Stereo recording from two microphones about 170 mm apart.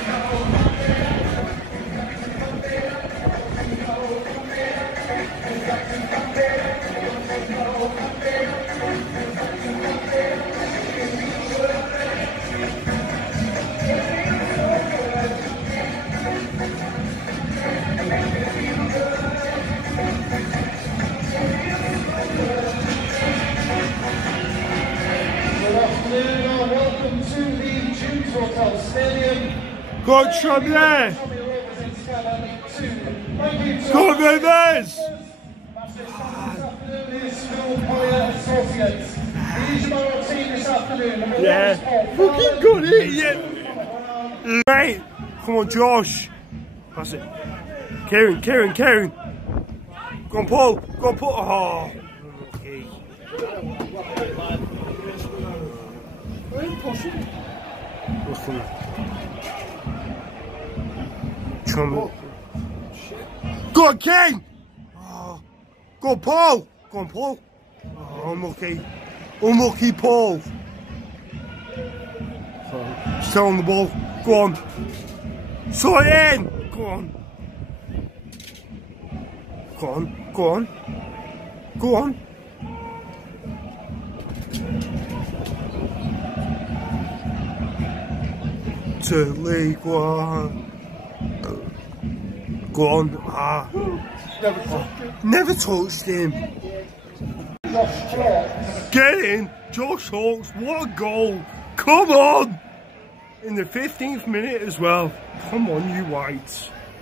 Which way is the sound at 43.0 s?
5° left (ahead or behind).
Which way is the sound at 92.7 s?
20° right (ahead or behind).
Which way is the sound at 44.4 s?
5° right (ahead or behind).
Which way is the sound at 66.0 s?
20° right (ahead or behind).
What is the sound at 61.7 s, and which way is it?
A man's voice, 15° right (ahead or behind).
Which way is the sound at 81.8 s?
15° right (ahead or behind).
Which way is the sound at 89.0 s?
15° right (ahead or behind).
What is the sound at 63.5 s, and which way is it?
Music, 30° right (ahead or behind).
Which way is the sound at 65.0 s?
25° right (ahead or behind).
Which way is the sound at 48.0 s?
10° right (ahead or behind).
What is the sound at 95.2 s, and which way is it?
Speech, 15° right (ahead or behind).